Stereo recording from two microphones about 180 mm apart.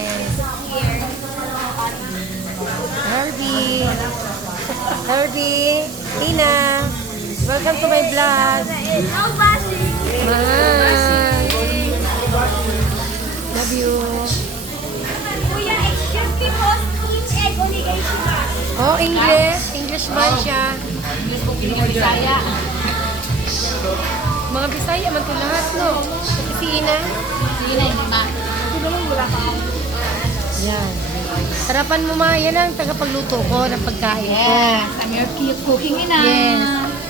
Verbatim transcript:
Herbie. Herbie. Tina. Welcome to my vlog. Mahal. Love you. Kuya, excuse me po. Egg onigay. Oh, English. English man siya. Bisaya. Mga Bisaya man ito lahat, no? Si Ina. Si Ina, hindi ma. Ito naman wala ka. Yan. Sarapan mo ma. Yan ang tagapagluto ko ng pagkain ko. Yes. I'm your cute cooking, Ina. Yes.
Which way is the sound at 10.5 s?
55° right (ahead or behind).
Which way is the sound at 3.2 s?
20° right (ahead or behind).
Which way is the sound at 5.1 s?
20° right (ahead or behind).